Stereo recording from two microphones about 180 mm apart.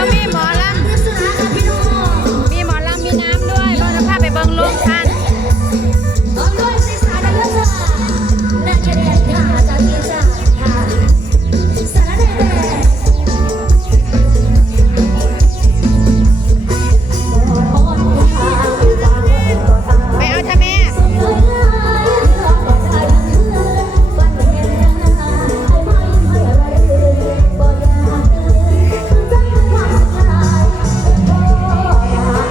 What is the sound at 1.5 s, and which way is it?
Music, 70° right (ahead or behind).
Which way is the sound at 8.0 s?
55° right (ahead or behind).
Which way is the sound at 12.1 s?
65° right (ahead or behind).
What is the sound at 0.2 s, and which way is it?
Music, 15° left (ahead or behind).